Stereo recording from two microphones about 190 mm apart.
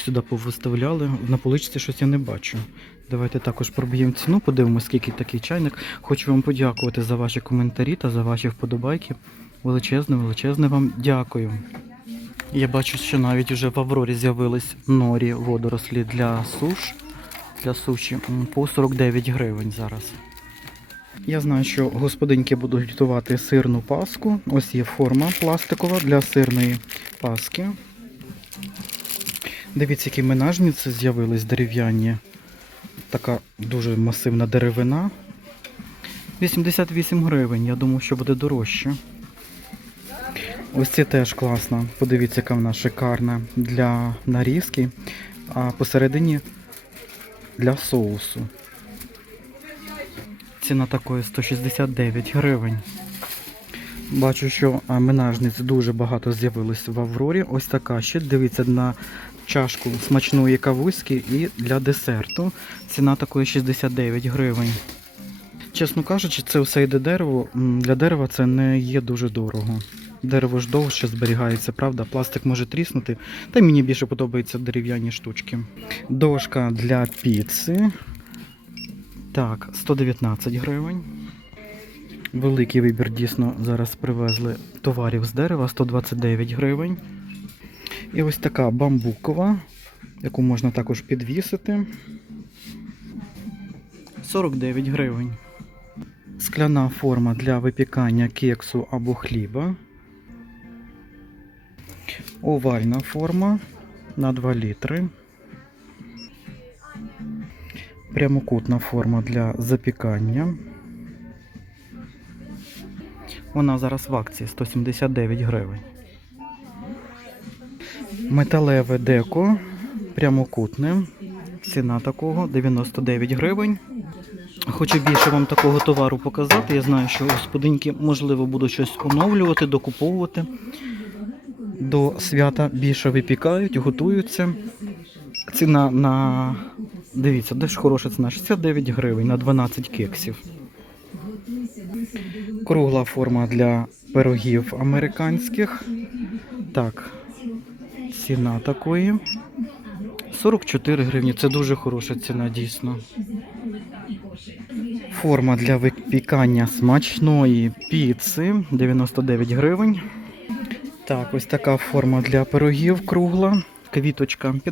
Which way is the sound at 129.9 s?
20° left (ahead or behind).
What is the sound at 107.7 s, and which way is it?
Speech, 5° right (ahead or behind).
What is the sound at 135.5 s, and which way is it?
Speech, 5° right (ahead or behind).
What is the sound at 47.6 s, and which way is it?
Speech, 5° right (ahead or behind).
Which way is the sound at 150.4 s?
10° right (ahead or behind).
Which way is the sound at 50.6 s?
5° right (ahead or behind).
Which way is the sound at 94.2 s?
10° right (ahead or behind).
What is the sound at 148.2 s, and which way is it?
Speech, 10° right (ahead or behind).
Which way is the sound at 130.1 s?
Centre (ahead or behind).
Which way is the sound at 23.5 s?
5° right (ahead or behind).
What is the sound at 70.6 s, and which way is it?
Speech, 5° right (ahead or behind).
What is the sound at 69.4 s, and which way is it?
Speech, 5° left (ahead or behind).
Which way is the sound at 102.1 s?
Centre (ahead or behind).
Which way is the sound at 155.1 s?
Centre (ahead or behind).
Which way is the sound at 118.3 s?
5° right (ahead or behind).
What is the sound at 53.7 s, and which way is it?
Speech, 5° right (ahead or behind).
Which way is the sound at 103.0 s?
Centre (ahead or behind).